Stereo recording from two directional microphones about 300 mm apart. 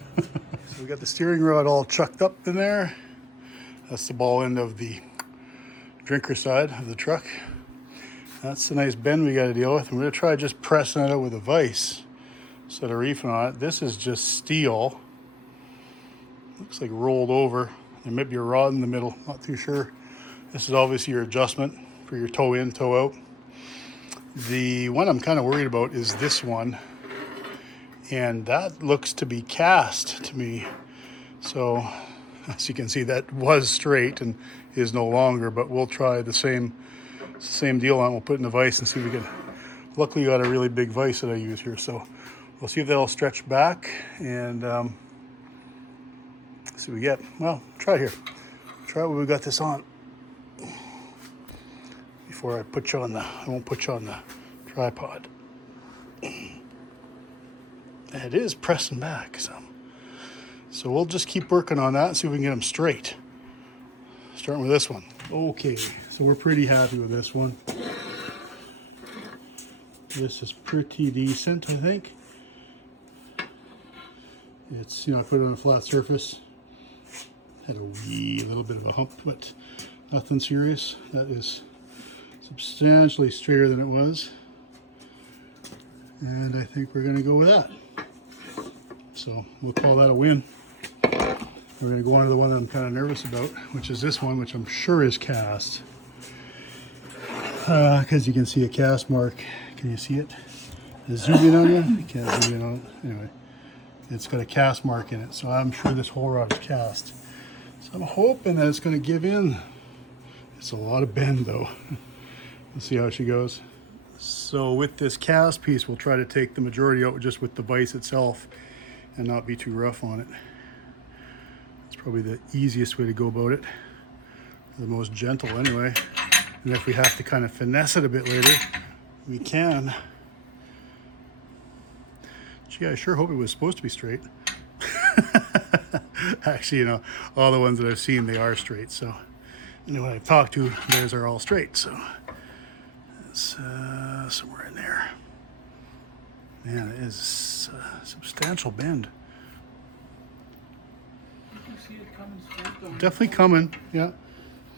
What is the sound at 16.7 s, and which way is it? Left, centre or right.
Speech, centre.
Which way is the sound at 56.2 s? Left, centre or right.
Centre.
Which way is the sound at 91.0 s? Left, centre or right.
Centre.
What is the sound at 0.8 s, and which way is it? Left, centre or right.
Speech, centre.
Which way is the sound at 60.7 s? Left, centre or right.
Centre.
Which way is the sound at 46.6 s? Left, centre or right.
Centre.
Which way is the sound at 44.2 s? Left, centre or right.
Centre.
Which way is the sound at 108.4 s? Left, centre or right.
Centre.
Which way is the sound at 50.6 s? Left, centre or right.
Centre.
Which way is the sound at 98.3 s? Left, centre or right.
Centre.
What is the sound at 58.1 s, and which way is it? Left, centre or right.
Speech, centre.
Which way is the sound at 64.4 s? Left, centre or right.
Centre.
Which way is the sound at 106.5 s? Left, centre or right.
Right.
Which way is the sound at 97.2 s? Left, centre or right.
Centre.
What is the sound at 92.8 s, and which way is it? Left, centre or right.
Speech, centre.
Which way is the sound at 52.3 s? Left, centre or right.
Centre.